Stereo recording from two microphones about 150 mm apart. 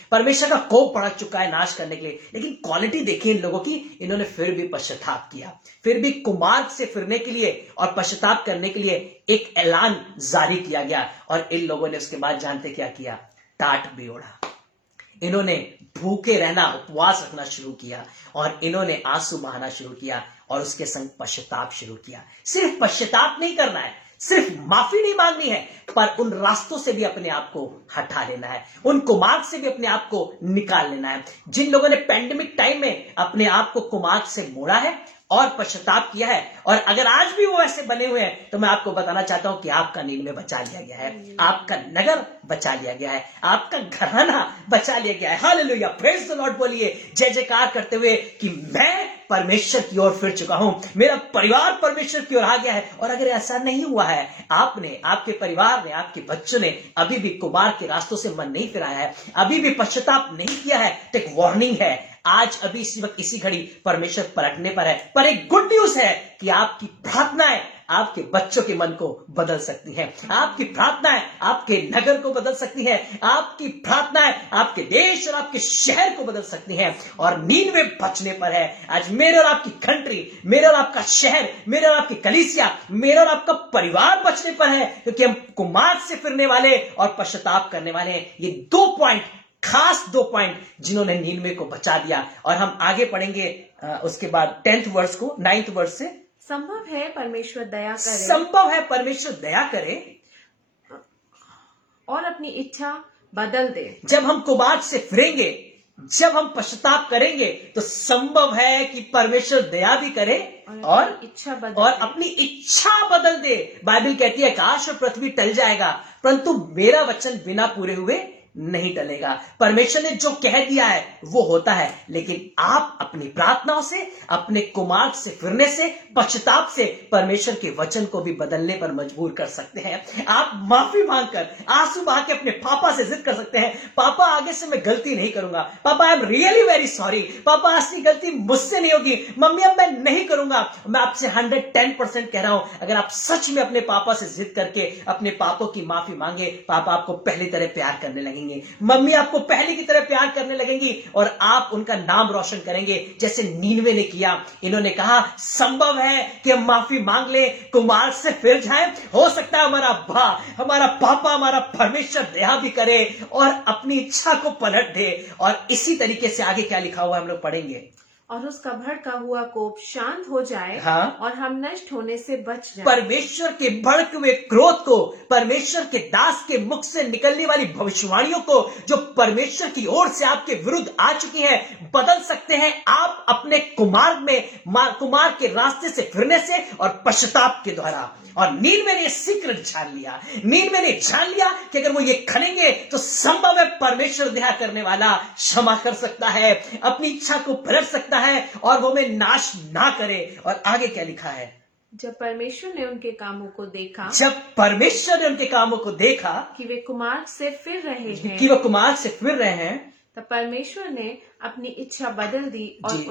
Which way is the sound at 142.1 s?
20° left (ahead or behind).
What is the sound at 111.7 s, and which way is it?
Speech, 25° left (ahead or behind).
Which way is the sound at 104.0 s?
20° left (ahead or behind).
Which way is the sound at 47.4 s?
20° left (ahead or behind).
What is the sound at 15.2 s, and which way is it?
Speech, 20° left (ahead or behind).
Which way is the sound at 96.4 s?
15° right (ahead or behind).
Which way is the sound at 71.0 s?
20° left (ahead or behind).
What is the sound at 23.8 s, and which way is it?
Speech, 20° left (ahead or behind).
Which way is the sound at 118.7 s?
20° left (ahead or behind).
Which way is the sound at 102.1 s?
15° right (ahead or behind).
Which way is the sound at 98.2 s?
20° left (ahead or behind).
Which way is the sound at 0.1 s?
20° left (ahead or behind).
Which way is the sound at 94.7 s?
20° left (ahead or behind).